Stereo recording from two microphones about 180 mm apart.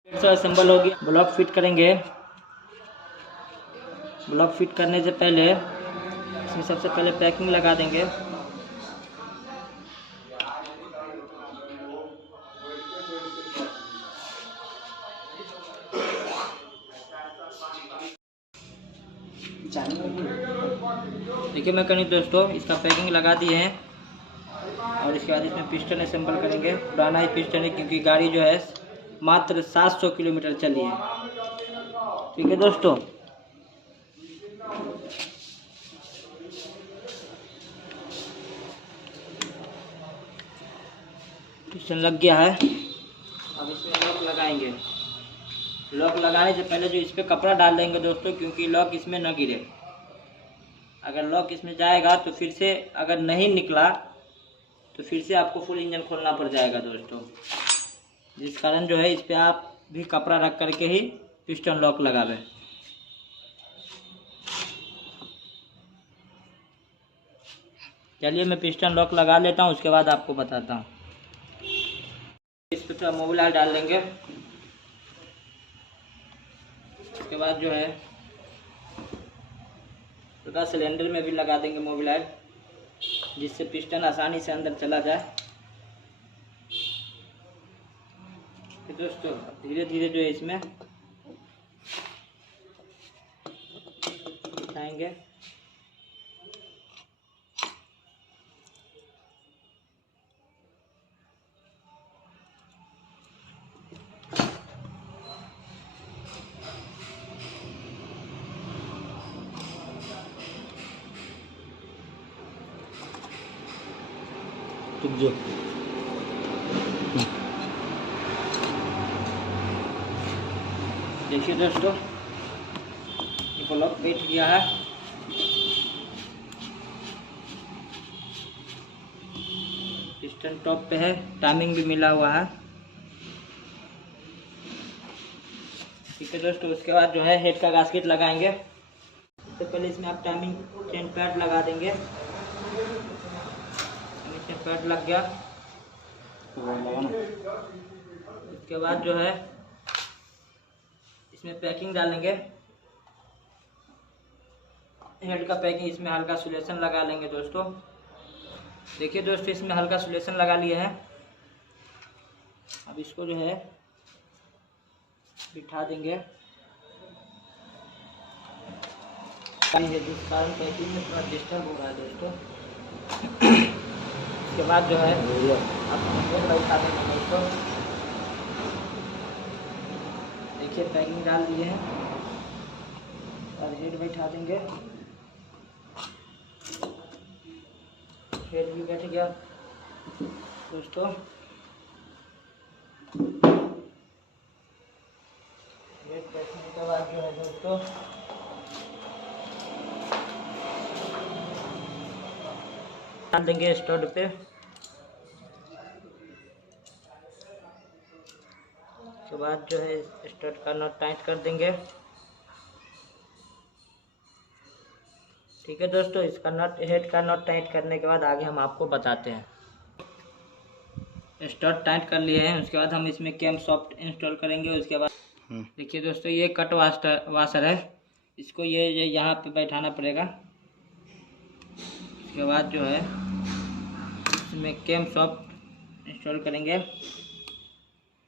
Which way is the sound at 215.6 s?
70° left (ahead or behind).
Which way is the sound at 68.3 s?
40° left (ahead or behind).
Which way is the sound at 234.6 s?
60° left (ahead or behind).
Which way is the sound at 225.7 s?
60° left (ahead or behind).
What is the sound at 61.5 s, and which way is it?
Speech, 50° left (ahead or behind).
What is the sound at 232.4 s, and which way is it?
Speech, 60° left (ahead or behind).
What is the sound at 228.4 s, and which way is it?
Speech, 45° left (ahead or behind).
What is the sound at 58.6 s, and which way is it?
A man's voice, 40° left (ahead or behind).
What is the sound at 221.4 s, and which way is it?
Speech, 50° left (ahead or behind).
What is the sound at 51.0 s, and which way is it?
A man's voice, 55° left (ahead or behind).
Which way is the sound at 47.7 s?
50° left (ahead or behind).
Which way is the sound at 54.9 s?
50° left (ahead or behind).